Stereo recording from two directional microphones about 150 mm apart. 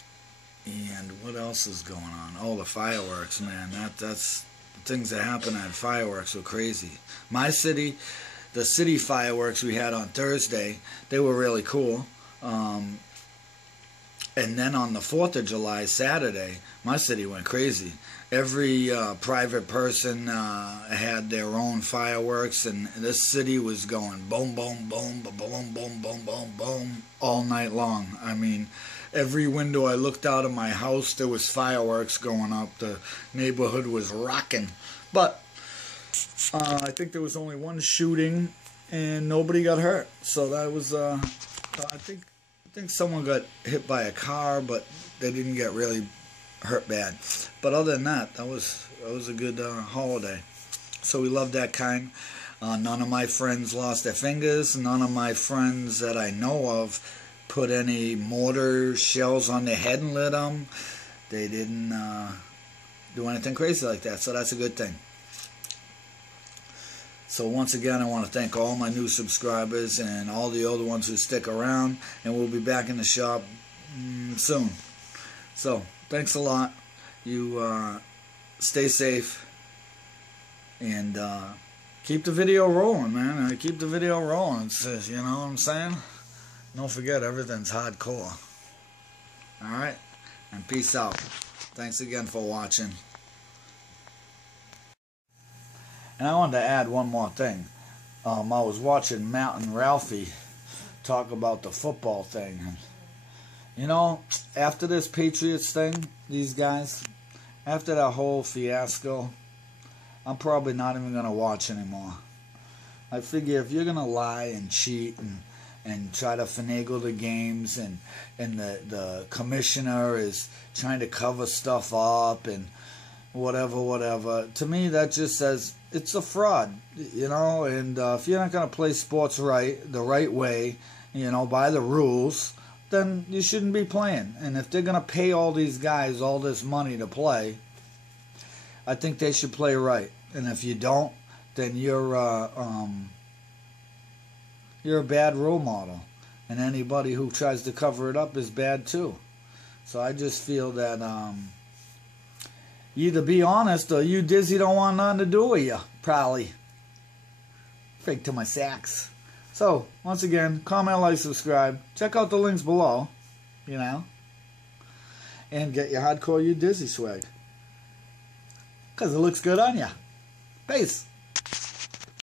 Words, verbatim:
And what else is going on? Oh, the fireworks, man. That that's the things that happen at fireworks were crazy. My city, the city fireworks we had on Thursday, they were really cool. Um, and then on the fourth of July, Saturday, my city went crazy. Every uh, private person uh, had their own fireworks, and this city was going boom, boom, boom, boom, boom, boom, boom, boom, boom, all night long. I mean, every window I looked out of my house, there was fireworks going up. The neighborhood was rocking. But uh, I think there was only one shooting, and nobody got hurt. So that was, uh, I think, I think someone got hit by a car, but they didn't get really hurt bad. But other than that, that was that was a good uh, holiday. So we love that kind. Uh, none of my friends lost their fingers. None of my friends that I know of put any mortar shells on their head and lit them. They didn't uh, do anything crazy like that. So that's a good thing. So once again, I want to thank all my new subscribers and all the older ones who stick around. And we'll be back in the shop mm, soon. So thanks a lot. You uh, stay safe and uh, keep the video rolling, man. Keep the video rolling. It's, you know what I'm saying? Don't forget, everything's hardcore. Alright? And peace out. Thanks again for watching. And I wanted to add one more thing. Um, I was watching Matt and Ralphie talk about the football thing. And, you know, after this Patriots thing, these guys, after that whole fiasco, I'm probably not even going to watch anymore. I figure if you're going to lie and cheat and and try to finagle the games, and and the, the commissioner is trying to cover stuff up and whatever, whatever, to me that just says it's a fraud, you know, and uh, if you're not going to play sports right, the right way, you know, by the rules, then you shouldn't be playing. And if they're going to pay all these guys all this money to play, I think they should play right. And if you don't, then you're uh, um, you're a bad role model. And anybody who tries to cover it up is bad too. So I just feel that um, you either be honest or you Disney don't want nothing to do with you, probably. Fake to my sacks. So, once again, comment, like, subscribe. Check out the links below, you know. And get your hardcore You Disney swag. Because it looks good on you. Peace.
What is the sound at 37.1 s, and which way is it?
Speech, 10° right (ahead or behind).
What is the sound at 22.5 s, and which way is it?
Speech, 10° right (ahead or behind).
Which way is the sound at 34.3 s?
10° right (ahead or behind).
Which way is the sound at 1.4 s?
20° right (ahead or behind).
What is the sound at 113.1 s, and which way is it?
Speech, 5° right (ahead or behind).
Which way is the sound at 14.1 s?
15° right (ahead or behind).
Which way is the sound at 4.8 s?
15° right (ahead or behind).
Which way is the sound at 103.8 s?
10° right (ahead or behind).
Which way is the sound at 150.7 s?
10° right (ahead or behind).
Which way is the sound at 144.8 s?
5° right (ahead or behind).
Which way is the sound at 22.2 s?
10° left (ahead or behind).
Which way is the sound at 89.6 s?
Centre (ahead or behind).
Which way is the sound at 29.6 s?
10° right (ahead or behind).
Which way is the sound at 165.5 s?
5° right (ahead or behind).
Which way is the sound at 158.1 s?
10° right (ahead or behind).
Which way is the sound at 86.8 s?
5° left (ahead or behind).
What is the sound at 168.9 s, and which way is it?
Speech, 5° right (ahead or behind).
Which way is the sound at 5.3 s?
5° left (ahead or behind).